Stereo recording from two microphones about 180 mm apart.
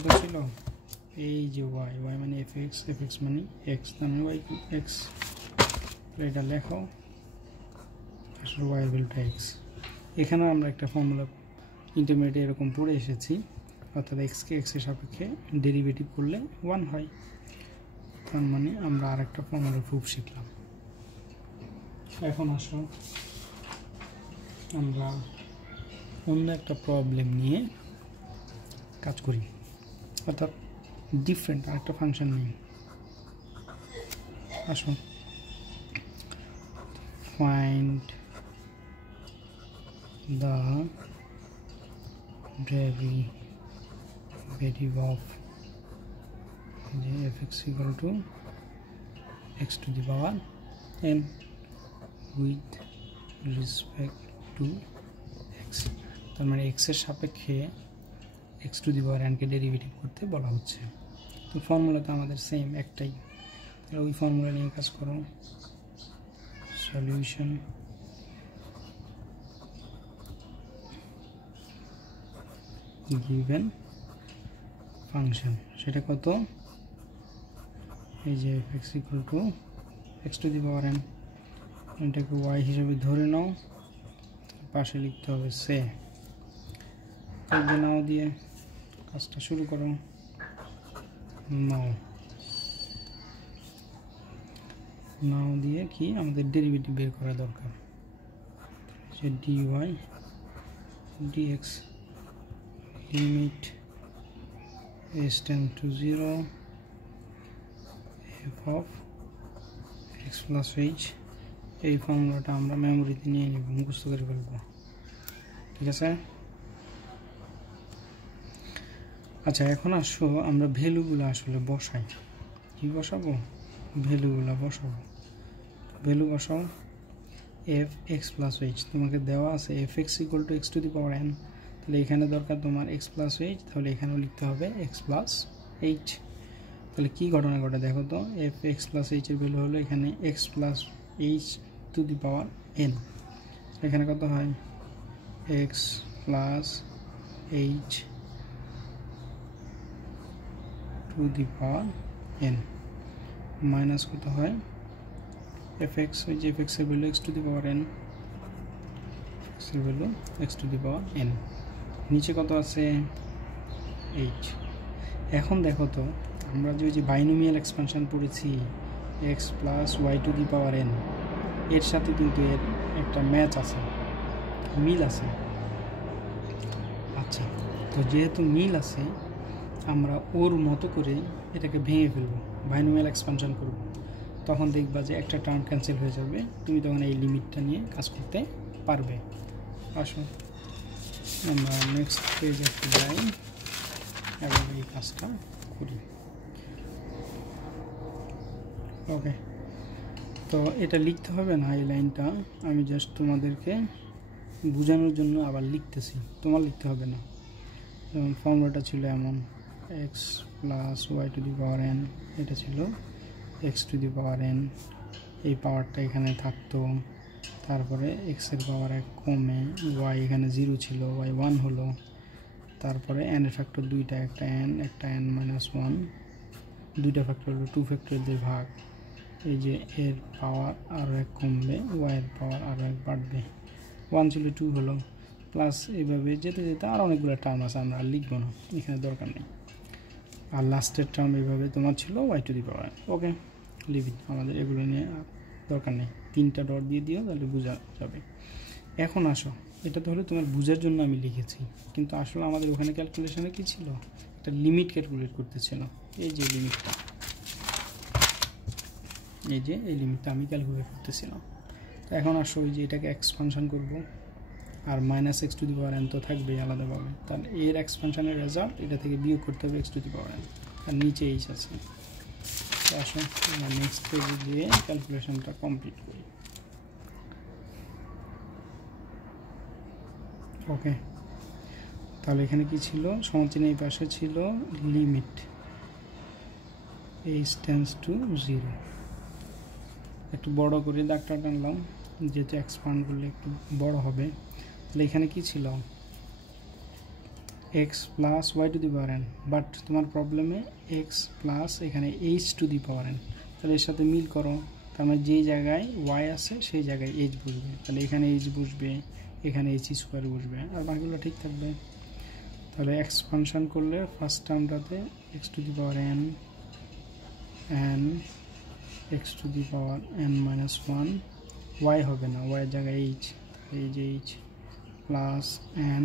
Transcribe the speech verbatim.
ছিল এই যে y y মানে fx fx মানে x তার মানে y x এটা লেখো আসলে y এর ভ্যালুটা x এখানে আমরা একটা ফর্মুলা ইন্টারমিডিয়েট এরকম পড়ে এসেছি অর্থাৎ x কে x এর সাপেক্ষে ডেরিভেটিভ করলে one হয় তার মানে আমরা আরেকটা ফর্মুলা প্রুফ শিখলাম এখন আসো আমরা অন্য একটা প্রবলেম নিয়ে কাজ করি অর্থাৎ ডিফারেন্ট আরেকটা ফাংশন নেই আসো find the derivative of fx equal to x to the power n with respect to x তার মানে x এর সাপেক্ষে x to the power n K derivative করতে বলা হচ্ছে তো ফর্মুলা তো আমাদের সেম একটাই তাহলে ওই ফর্মুলা নিয়ে কাজ করো সলিউশন given function সেটা কত এই যে fx equal to x to the power n এটাকে y হিসেবে ধরে নাও পাশে লিখতে হবে সে তাহলে নাও দিয়ে কাজটা শুরু করো নাও নাও দিয়ে কি আমাদের ডেরিভেটিভ বের করা দরকার যে dy dx limit s tend to zero f of x plus h এই ফর্মুলাটা আমরা মেমোরিতে নিয়ে নিব মুখস্থ করে ফেলব ঠিক আছে আচ্ছা এখন আসো আমরা ভ্যালুগুলো আসলে বসাই কি বসাবো ভ্যালুগুলো বসাবো ভ্যালু বসাও f x plus h তোমাকে দেওয়া আছে fx equal to x to the power n তাহলে এখানে দরকার তোমার x plus h তাহলে এখানেও লিখতে হবে x plus h তাহলে কি ঘটনা ঘটে দেখো তো f x plus h এর ভ্যালু হলো এখানে x plus h to the power n এখানে কত হয় x plus h to the power n minus কত হয় fx ওই যে fx এর value x to the power n x এর value x to the power n নিচে কত আছে এইট। এখন দেখো তো আমরা যে ওই যে বাইনোমিয়াল এক্সপানশন পড়েছি x plus Y to the power N, এর সাথে কিন্তু এর একটা ম্যাচ আছে, মিল আছে। আচ্ছা, তো যেহেতু মিল আছে আমরা ওর মতো করে এটাকে ভেঙে ফেলবো, বাইনোমিয়াল এক্সপানশন করব। তখন দেখবা যে একটা টার্ম ক্যান্সেল হয়ে যাবে, তুমি তখন এই লিমিটটা নিয়ে কাজ করতে পারবে। আসো আমরা নেক্সট পেজে যাই এবং এই কাজটা করি। ওকে, তো এটা লিখতে হবে না, এই লাইনটা আমি জাস্ট তোমাদেরকে বোঝানোর জন্য আবার লিখতেছি, তোমার লিখতে হবে না। যেমন ফর্মুলাটা ছিল এমন, x plus Y to the power N, এটা ছিল x to the power N, এই পাওয়ারটা এখানে থাকতো, তারপরে এক্সের পাওয়ার এক কমে ওয়াই এখানে জিরো ছিল, ওয়াই ওয়ান হলো, তারপরে এনের ফ্যাক্টর দুইটা, একটা এন একটা এন মাইনাস ওয়ান, দুইটা ফ্যাক্টর হলো টু ফ্যাক্টর দিয়ে ভাগ, এই যে এর পাওয়ার আরও এক কমবে, ওয়াইয়ের পাওয়ার আরও এক বাড়বে, ওয়ান ছিল টু হলো, প্লাস এইভাবে যেতে যেতে আর অনেকগুলো টার্ম আছে, আমরা আর লিখবো না, এখানে দরকার নেই। আর লাস্টের টার্ম এইভাবে তোমার ছিল Y to the power. Okay, leave ইট, আমাদের এগুলো নিয়ে দরকার নেই, তিনটা ডট দিয়ে দিও তাহলে বোঝা যাবে। এখন আসো, এটা তো হলো তোমার বোঝার জন্য আমি লিখেছি, কিন্তু আসলে আমাদের ওখানে ক্যালকুলেশনে কী ছিল, একটা লিমিট ক্যালকুলেট করতেছিল। এই যে লিমিটটা, এই যে এই লিমিটটা আমি ক্যালকুলেট করতেছিলাম। তো এখন আসো ওই যে এটাকে এক্সপানশন করব, আর minus x to the power N তো থাকবেই আলাদাভাবে, তাহলে এর এক্সপানশনের রেজাল্ট এটা থেকে বিয়োগ করতে হবে x to the power N, আর নিচে এইচ আছে। তো আসো আমরা নেক্সট পেজে গিয়ে ক্যালকুলেশনটা কমপ্লিট করি। ওকে, তাহলে এখানে কি ছিল, সমানচিহ্ন এই পাশে ছিল limit H tends to zero, একটু বড় করে দাগটা টানলাম যেহেতু এক্সপান্ড করলে একটু বড় হবে। তাহলে এখানে কি ছিল, x plus Y to the power N, but তোমার প্রবলেমে এক্স প্লাস এখানে H to the power N, তাহলে এর সাথে মিল করো, তার মানে যেই জায়গায় ওয়াই আছে সেই জায়গায় এইচ বসবে, তাহলে এখানে এইচ বসবে, এখানে এইচ স্কোয়ার বসবে, আর বাকিগুলো ঠিক থাকবে। তাহলে এক্সপানশন করলে first টার্মটাতে x to the power N N x to the power N minus one, Y হবে না, ওয়াইয়ের জায়গায় এইচ, এই যে এইচ প্লাস এন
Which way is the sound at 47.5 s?
50° right (ahead or behind).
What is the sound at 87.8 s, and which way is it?
Speech, 50° right (ahead or behind).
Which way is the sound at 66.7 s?
50° right (ahead or behind).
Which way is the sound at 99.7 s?
50° right (ahead or behind).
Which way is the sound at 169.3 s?
50° right (ahead or behind).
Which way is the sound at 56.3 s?
45° right (ahead or behind).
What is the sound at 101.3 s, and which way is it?
Speech, 50° right (ahead or behind).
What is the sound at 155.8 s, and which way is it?
Speech, 50° right (ahead or behind).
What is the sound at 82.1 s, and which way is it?
Speech, 50° right (ahead or behind).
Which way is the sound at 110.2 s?
50° right (ahead or behind).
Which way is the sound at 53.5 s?
55° right (ahead or behind).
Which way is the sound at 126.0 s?
55° right (ahead or behind).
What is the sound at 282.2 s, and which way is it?
Speech, 50° right (ahead or behind).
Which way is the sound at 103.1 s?
55° right (ahead or behind).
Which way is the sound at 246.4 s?
50° right (ahead or behind).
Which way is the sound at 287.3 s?
45° right (ahead or behind).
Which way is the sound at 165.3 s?
50° right (ahead or behind).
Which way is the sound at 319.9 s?
50° right (ahead or behind).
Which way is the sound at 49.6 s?
50° right (ahead or behind).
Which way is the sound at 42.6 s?
45° right (ahead or behind).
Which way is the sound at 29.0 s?
50° right (ahead or behind).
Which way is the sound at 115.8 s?
55° right (ahead or behind).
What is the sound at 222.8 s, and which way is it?
Speech, 50° right (ahead or behind).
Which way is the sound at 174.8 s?
50° right (ahead or behind).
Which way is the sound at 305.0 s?
50° right (ahead or behind).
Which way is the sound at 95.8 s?
50° right (ahead or behind).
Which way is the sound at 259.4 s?
50° right (ahead or behind).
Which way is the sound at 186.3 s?
50° right (ahead or behind).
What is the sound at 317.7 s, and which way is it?
Speech, 50° right (ahead or behind).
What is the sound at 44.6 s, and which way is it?
Speech, 50° right (ahead or behind).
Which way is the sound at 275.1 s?
50° right (ahead or behind).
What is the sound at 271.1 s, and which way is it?
Speech, 50° right (ahead or behind).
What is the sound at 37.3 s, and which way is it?
Speech, 45° right (ahead or behind).